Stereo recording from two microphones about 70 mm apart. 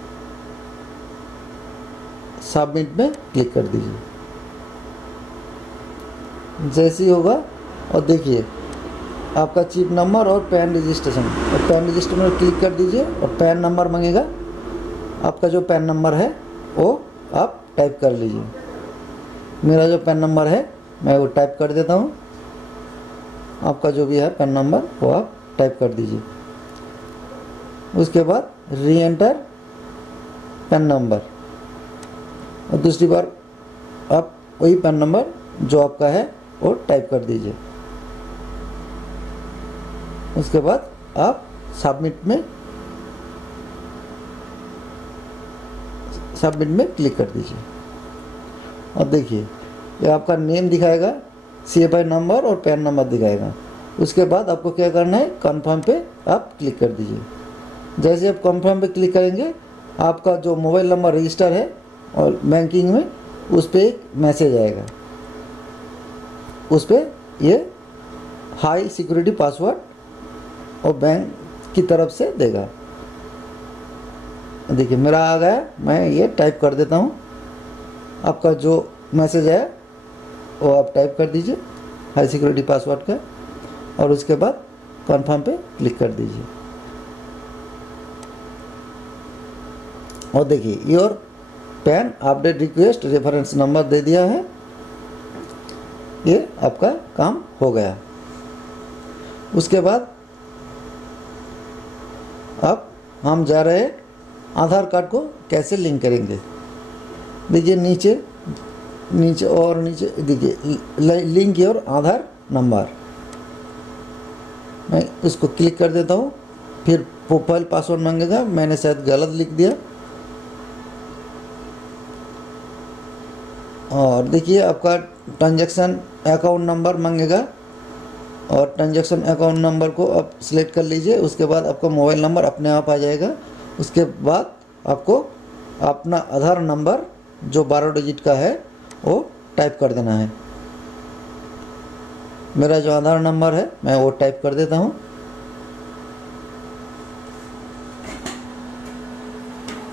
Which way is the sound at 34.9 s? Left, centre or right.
Left.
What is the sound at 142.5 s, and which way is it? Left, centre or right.
Speech, left.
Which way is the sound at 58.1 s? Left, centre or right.
Left.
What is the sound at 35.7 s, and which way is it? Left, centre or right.
Speech, left.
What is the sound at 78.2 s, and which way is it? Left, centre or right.
Speech, left.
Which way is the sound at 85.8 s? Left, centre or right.
Left.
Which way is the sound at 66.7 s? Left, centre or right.
Left.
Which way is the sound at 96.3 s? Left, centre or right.
Left.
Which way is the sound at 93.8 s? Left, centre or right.
Left.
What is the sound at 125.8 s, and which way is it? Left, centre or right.
Speech, left.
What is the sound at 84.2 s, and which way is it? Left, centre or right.
Speech, left.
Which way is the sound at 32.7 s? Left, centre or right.
Left.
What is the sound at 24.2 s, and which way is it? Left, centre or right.
Speech, left.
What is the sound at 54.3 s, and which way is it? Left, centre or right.
Speech, left.